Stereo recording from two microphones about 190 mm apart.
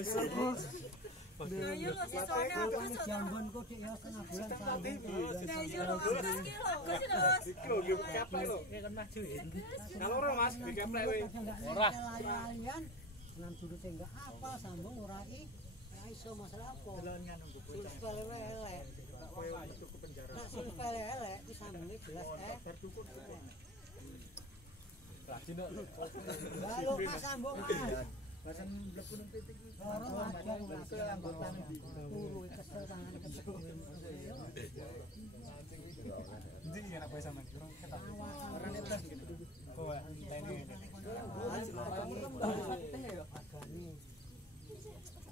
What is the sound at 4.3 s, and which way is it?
Speech, 50° left (ahead or behind).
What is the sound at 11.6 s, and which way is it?
Speech, 25° left (ahead or behind).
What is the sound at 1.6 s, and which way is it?
Speech, 60° left (ahead or behind).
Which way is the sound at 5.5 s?
60° left (ahead or behind).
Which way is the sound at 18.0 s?
35° left (ahead or behind).